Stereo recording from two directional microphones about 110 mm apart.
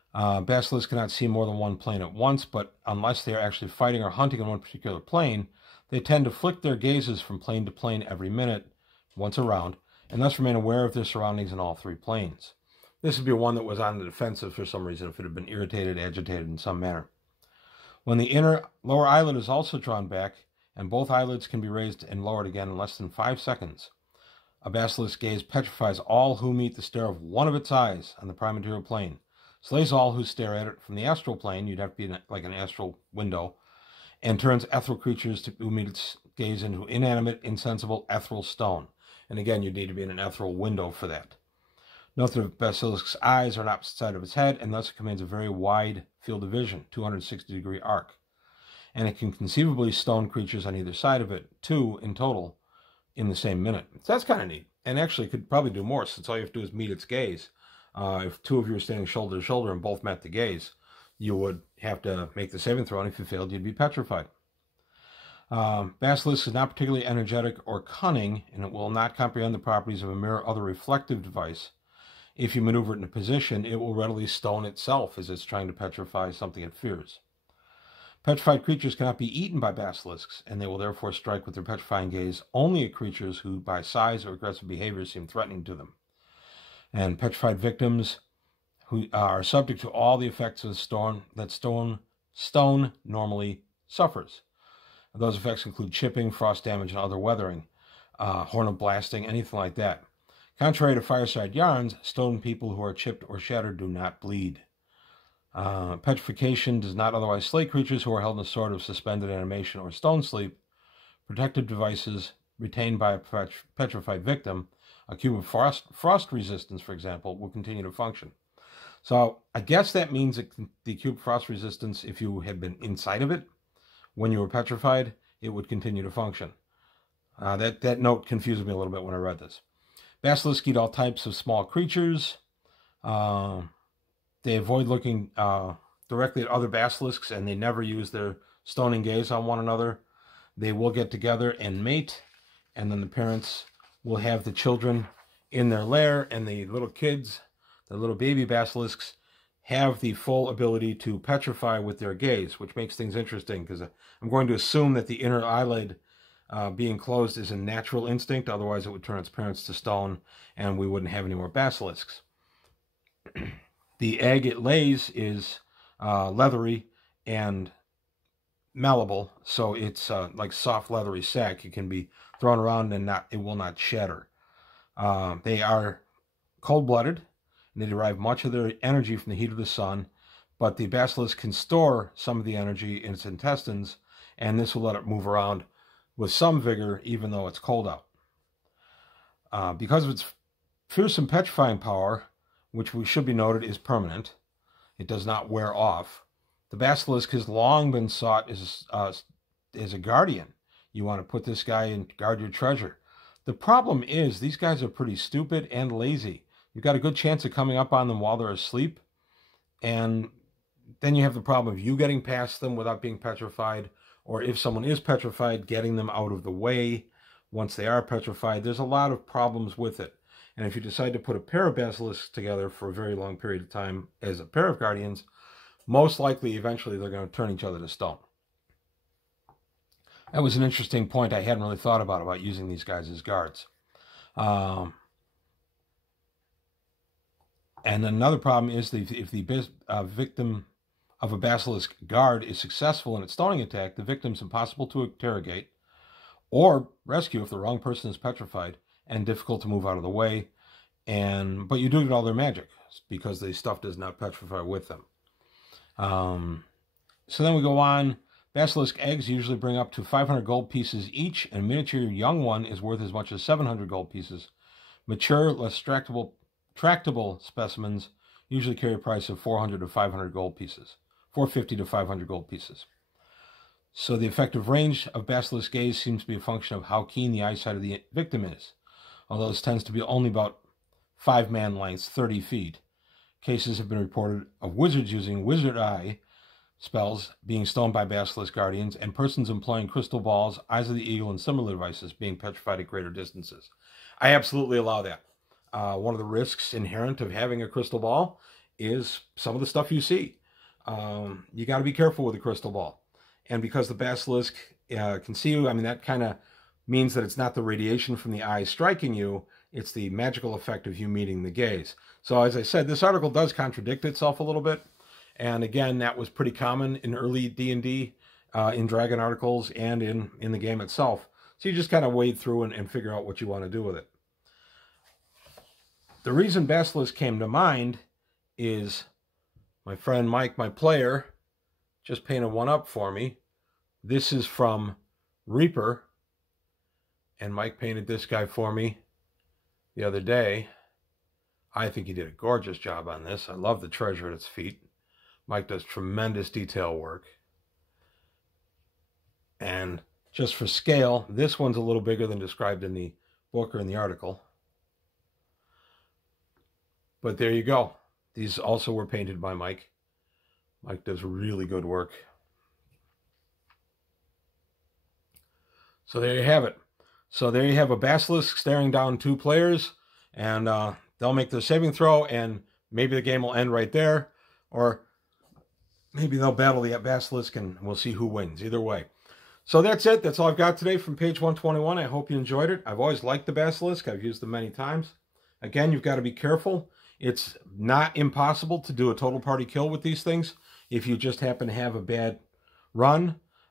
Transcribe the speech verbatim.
Uh, basilisks cannot see more than one plane at once, but unless they are actually fighting or hunting on one particular plane, they tend to flick their gazes from plane to plane every minute, once around, and thus remain aware of their surroundings in all three planes. This would be one that was on the defensive for some reason if it had been irritated, agitated in some manner. When the inner lower eyelid is also drawn back, and both eyelids can be raised and lowered again in less than five seconds, a basilisk gaze petrifies all who meet the stare of one of its eyes on the prime material plane, slays all who stare at it from the astral plane, you'd have to be like an astral window, and turns ethereal creatures to, who meet its gaze into inanimate, insensible, ethereal stone. And again, you'd need to be in an ethereal window for that. Note that a basilisk's eyes are on the opposite side of its head, and thus it commands a very wide field of vision, two hundred sixty degree arc. And it can conceivably stone creatures on either side of it, two in total, in the same minute. So that's kind of neat. And actually could probably do more, since all you have to do is meet its gaze. Uh, if two of you were standing shoulder to shoulder and both met the gaze, you would have to make the saving throw, and if you failed, you'd be petrified. Um, basilisk is not particularly energetic or cunning, and it will not comprehend the properties of a mirror or other reflective device. If you maneuver it in a position, it will readily stone itself as it's trying to petrify something it fears. Petrified creatures cannot be eaten by basilisks, and they will therefore strike with their petrifying gaze only at creatures who, by size or aggressive behavior, seem threatening to them. And petrified victims who are subject to all the effects of stone that stone stone normally suffers. Those effects include chipping, frost damage, and other weathering, uh, horn blasting, anything like that. Contrary to fireside yarns, stone people who are chipped or shattered do not bleed. Uh, petrification does not otherwise slay creatures who are held in a sort of suspended animation or stone sleep. Protective devices retained by a petrified victim, a cube of frost, frost resistance, for example, will continue to function. So I guess that means that the cube of frost resistance, if you had been inside of it when you were petrified, it would continue to function. Uh, that, that note confused me a little bit when I read this. Basilisks eat all types of small creatures. Uh, they avoid looking uh, directly at other basilisks, and they never use their stoning gaze on one another. They will get together and mate, and then the parents will have the children in their lair, and the little kids, the little baby basilisks, have the full ability to petrify with their gaze, which makes things interesting, because I'm going to assume that the inner eyelid uh, being closed is a natural instinct, otherwise it would turn its parents to stone, and we wouldn't have any more basilisks. The egg it lays is uh, leathery and malleable, so it's uh, like soft leathery sack. It can be thrown around and not it will not shatter. Uh, they are cold-blooded, and they derive much of their energy from the heat of the sun, but the basilisk can store some of the energy in its intestines, and this will let it move around with some vigor even though it's cold out. Uh, because of its fearsome petrifying power, which we should be noted is permanent, it does not wear off, the basilisk has long been sought as, uh, as a guardian. You want to put this guy and guard your treasure. The problem is these guys are pretty stupid and lazy. You've got a good chance of coming up on them while they're asleep, and then you have the problem of you getting past them without being petrified, or if someone is petrified, getting them out of the way once they are petrified. There's a lot of problems with it. And if you decide to put a pair of basilisks together for a very long period of time as a pair of guardians, most likely eventually they're going to turn each other to stone. That was an interesting point I hadn't really thought about, about using these guys as guards. Um, and another problem is that if the uh, victim of a basilisk guard is successful in its stoning attack, the victim is impossible to interrogate or rescue if the wrong person is petrified and difficult to move out of the way. And but you do get all their magic because the stuff does not petrify with them. Um, so then we go on. Basilisk eggs usually bring up to five hundred gold pieces each, and a miniature young one is worth as much as seven hundred gold pieces. Mature, less tractable, tractable specimens usually carry a price of four hundred to five hundred gold pieces, four hundred fifty to five hundred gold pieces. So the effective range of basilisk gaze seems to be a function of how keen the eyesight of the victim is, although this tends to be only about five man lengths, thirty feet. Cases have been reported of wizards using wizard eye spells being stoned by basilisk guardians, and persons employing crystal balls, eyes of the eagle, and similar devices being petrified at greater distances. I absolutely allow that. Uh, one of the risks inherent of having a crystal ball is some of the stuff you see. Um, you got to be careful with a crystal ball. And because the basilisk uh, can see you, I mean, that kind of means that it's not the radiation from the eye striking you, it's the magical effect of you meeting the gaze. So as I said, this article does contradict itself a little bit. And again, that was pretty common in early D and D, uh, in Dragon articles, and in, in the game itself. So you just kind of wade through and, and figure out what you want to do with it. The reason Basilisk came to mind is my friend Mike, my player, just painted one up for me. This is from Reaper, and Mike painted this guy for me the other day. I think he did a gorgeous job on this. I love the treasure at its feet. Mike does tremendous detail work. And just for scale, this one's a little bigger than described in the book or in the article. But there you go. These also were painted by Mike. Mike does really good work. So there you have it. So there you have a basilisk staring down two players, and uh, they'll make their saving throw, and maybe the game will end right there, or maybe they'll battle the basilisk, and we'll see who wins. Either way. So that's it. That's all I've got today from page one twenty-one. I hope you enjoyed it. I've always liked the basilisk. I've used them many times. Again, you've got to be careful. It's not impossible to do a total party kill with these things if you just happen to have a bad run.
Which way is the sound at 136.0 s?
25° left (ahead or behind).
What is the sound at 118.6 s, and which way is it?
Speech, 30° left (ahead or behind).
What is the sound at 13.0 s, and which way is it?
Speech, 20° left (ahead or behind).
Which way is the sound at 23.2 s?
45° left (ahead or behind).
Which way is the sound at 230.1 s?
45° left (ahead or behind).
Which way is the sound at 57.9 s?
25° left (ahead or behind).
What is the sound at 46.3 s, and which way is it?
Speech, 40° left (ahead or behind).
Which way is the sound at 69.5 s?
45° left (ahead or behind).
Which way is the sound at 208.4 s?
40° left (ahead or behind).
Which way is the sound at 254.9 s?
35° left (ahead or behind).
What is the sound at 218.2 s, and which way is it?
Speech, 30° left (ahead or behind).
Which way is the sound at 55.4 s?
20° left (ahead or behind).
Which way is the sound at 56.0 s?
5° left (ahead or behind).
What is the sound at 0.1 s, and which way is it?
Speech, 45° left (ahead or behind).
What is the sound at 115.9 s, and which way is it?
Speech, 55° left (ahead or behind).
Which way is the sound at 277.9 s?
50° left (ahead or behind).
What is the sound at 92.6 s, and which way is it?
Speech, 55° left (ahead or behind).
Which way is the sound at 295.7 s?
20° left (ahead or behind).